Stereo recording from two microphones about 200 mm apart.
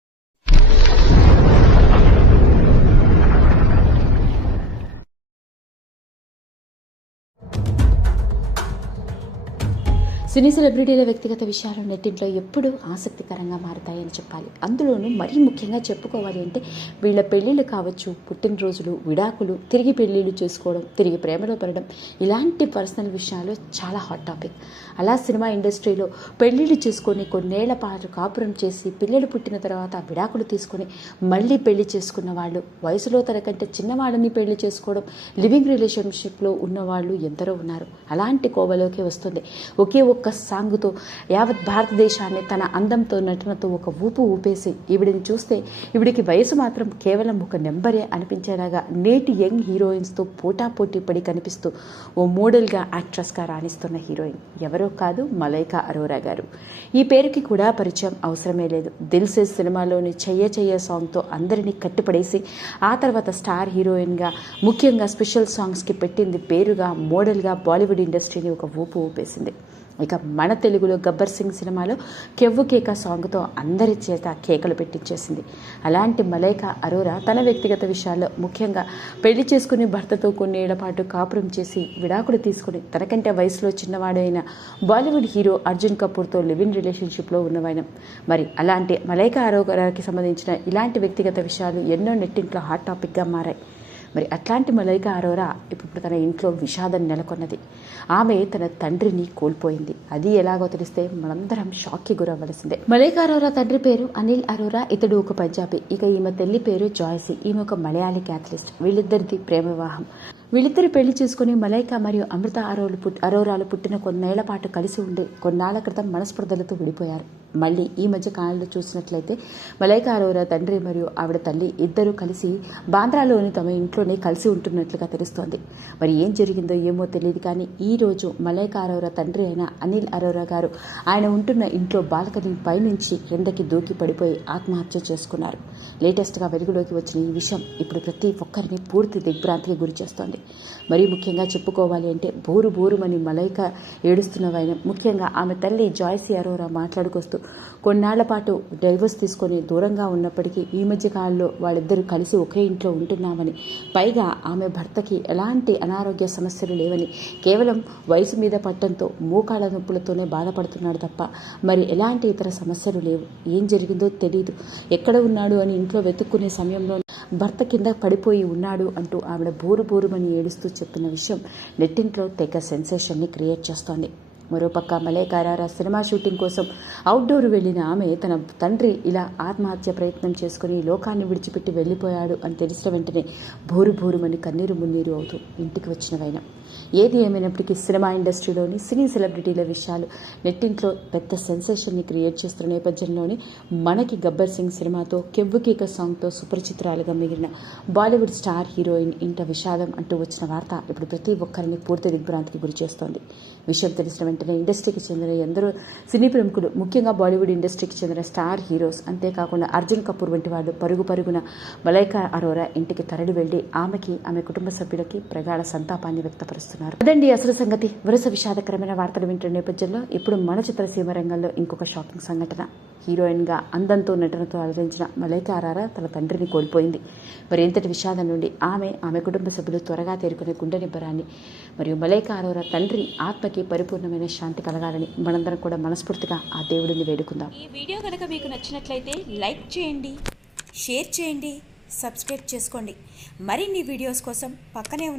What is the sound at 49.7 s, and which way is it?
A woman's voice, 15° left (ahead or behind).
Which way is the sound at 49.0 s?
10° right (ahead or behind).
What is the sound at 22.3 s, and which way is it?
A woman's voice, 20° left (ahead or behind).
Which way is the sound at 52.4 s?
10° left (ahead or behind).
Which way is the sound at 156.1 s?
20° right (ahead or behind).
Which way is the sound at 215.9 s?
5° left (ahead or behind).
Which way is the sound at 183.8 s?
10° right (ahead or behind).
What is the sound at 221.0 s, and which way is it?
A woman's voice, 5° left (ahead or behind).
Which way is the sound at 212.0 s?
10° left (ahead or behind).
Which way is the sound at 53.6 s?
10° right (ahead or behind).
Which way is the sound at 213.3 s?
5° left (ahead or behind).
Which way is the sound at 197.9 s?
15° right (ahead or behind).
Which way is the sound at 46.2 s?
10° left (ahead or behind).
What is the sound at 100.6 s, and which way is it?
A woman's voice, 15° right (ahead or behind).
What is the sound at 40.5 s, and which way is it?
A woman's voice, 15° left (ahead or behind).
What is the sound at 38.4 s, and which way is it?
A woman's voice, 30° left (ahead or behind).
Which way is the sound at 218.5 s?
10° right (ahead or behind).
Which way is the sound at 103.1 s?
15° left (ahead or behind).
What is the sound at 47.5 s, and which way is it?
A woman's voice, 10° right (ahead or behind).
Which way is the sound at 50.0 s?
Centre (ahead or behind).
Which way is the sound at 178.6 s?
15° right (ahead or behind).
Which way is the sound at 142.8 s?
5° left (ahead or behind).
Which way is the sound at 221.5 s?
10° right (ahead or behind).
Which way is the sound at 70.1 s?
10° left (ahead or behind).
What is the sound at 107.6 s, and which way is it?
A woman's voice, 15° left (ahead or behind).